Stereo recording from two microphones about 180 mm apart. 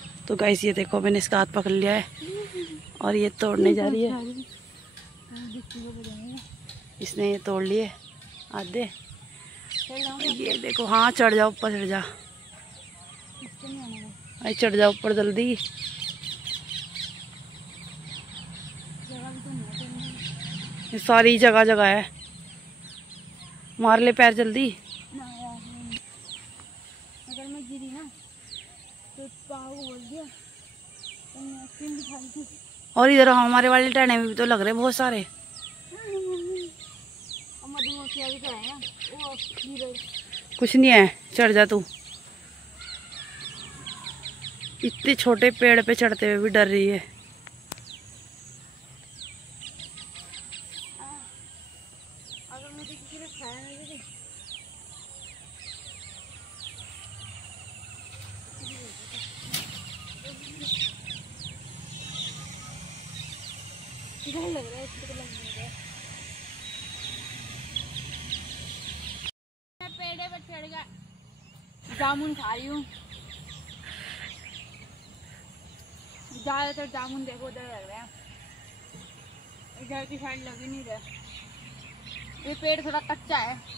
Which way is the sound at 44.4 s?
50° left (ahead or behind).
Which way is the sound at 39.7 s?
45° left (ahead or behind).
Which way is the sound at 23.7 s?
5° left (ahead or behind).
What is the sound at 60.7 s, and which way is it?
Bird, 25° right (ahead or behind).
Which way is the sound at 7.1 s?
5° right (ahead or behind).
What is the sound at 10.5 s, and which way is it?
Speech, 5° right (ahead or behind).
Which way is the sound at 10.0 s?
15° right (ahead or behind).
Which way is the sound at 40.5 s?
10° left (ahead or behind).